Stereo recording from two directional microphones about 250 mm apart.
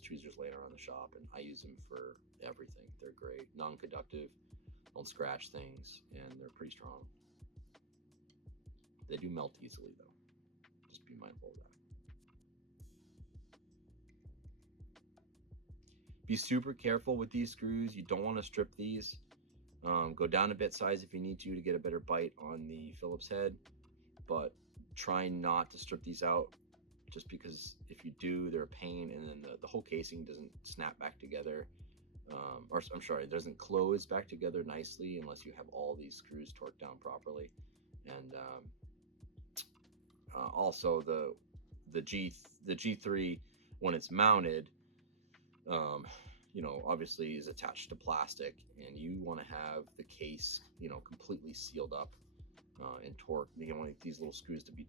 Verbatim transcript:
tweezers laying around the shop, and I use them for everything. They're great, non-conductive, don't scratch things, and they're pretty strong. They do melt easily though. Just be mindful of that. Be super careful with these screws. You don't want to strip these. Um, go down a bit size if you need to to get a better bite on the Phillips head, but try not to strip these out, just because if you do, they're a pain, and then the, the whole casing doesn't snap back together. Um, or I'm sorry, it doesn't close back together nicely unless you have all these screws torqued down properly. And um, uh, also the the G the G three, when it's mounted, um, you know, obviously is attached to plastic, and you want to have the case, you know, completely sealed up uh, and torqued. You don't want these little screws to be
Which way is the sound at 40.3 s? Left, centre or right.
Right.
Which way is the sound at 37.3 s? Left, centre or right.
Right.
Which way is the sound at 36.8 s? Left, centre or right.
Right.